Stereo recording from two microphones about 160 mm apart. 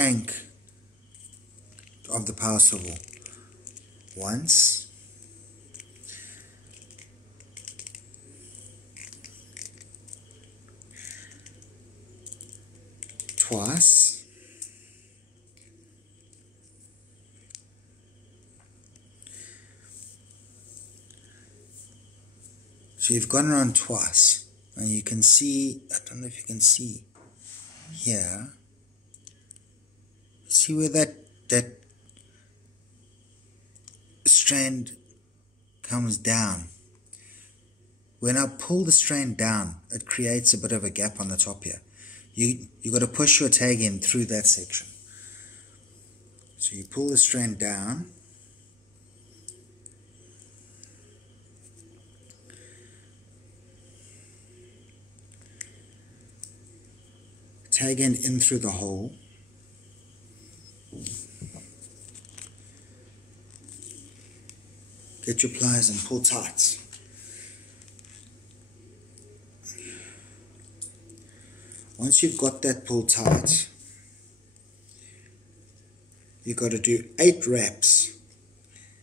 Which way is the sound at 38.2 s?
10° right (ahead or behind).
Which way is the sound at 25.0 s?
5° right (ahead or behind).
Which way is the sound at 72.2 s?
10° right (ahead or behind).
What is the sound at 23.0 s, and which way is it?
Speech, 15° right (ahead or behind).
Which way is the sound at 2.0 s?
15° right (ahead or behind).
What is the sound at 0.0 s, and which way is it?
Speech, 10° right (ahead or behind).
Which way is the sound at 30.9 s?
5° right (ahead or behind).